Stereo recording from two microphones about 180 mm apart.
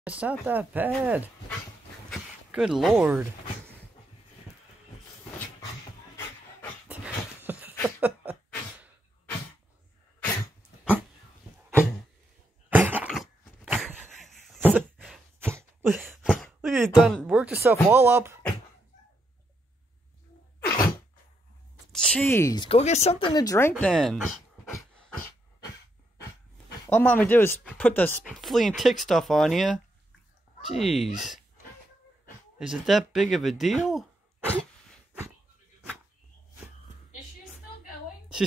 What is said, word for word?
It's not that bad. Good Lord. Look, you've done worked yourself all up. Jeez, go get something to drink then. All Mommy did was put the flea and tick stuff on you. Jeez. Is it that big of a deal? Is she still going? She's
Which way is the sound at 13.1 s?
Centre (ahead or behind).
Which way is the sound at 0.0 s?
10° right (ahead or behind).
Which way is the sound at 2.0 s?
Centre (ahead or behind).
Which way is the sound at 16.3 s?
Centre (ahead or behind).